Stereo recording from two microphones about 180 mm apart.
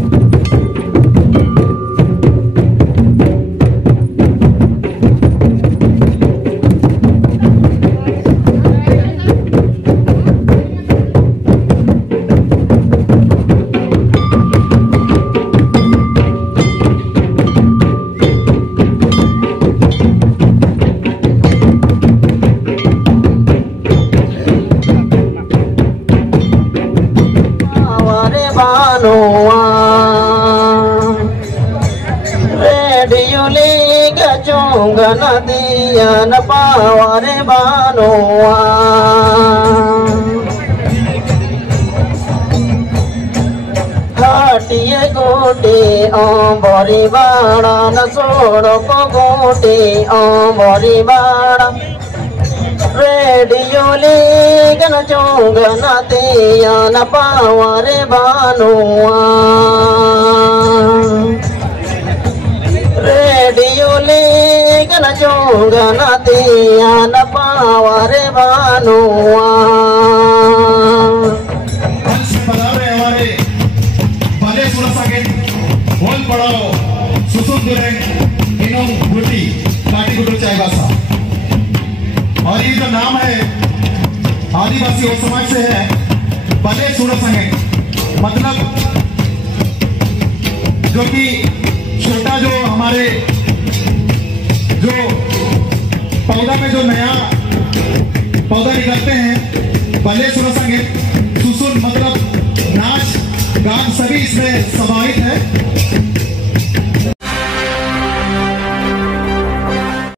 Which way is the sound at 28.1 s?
10° left (ahead or behind).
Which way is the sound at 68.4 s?
15° left (ahead or behind).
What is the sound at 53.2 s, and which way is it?
Music, 15° left (ahead or behind).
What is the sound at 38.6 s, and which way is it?
Music, 15° left (ahead or behind).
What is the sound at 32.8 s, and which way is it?
Music, 20° left (ahead or behind).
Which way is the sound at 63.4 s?
15° left (ahead or behind).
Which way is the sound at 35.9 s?
15° left (ahead or behind).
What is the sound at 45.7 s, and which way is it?
Music, 15° left (ahead or behind).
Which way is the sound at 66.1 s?
15° left (ahead or behind).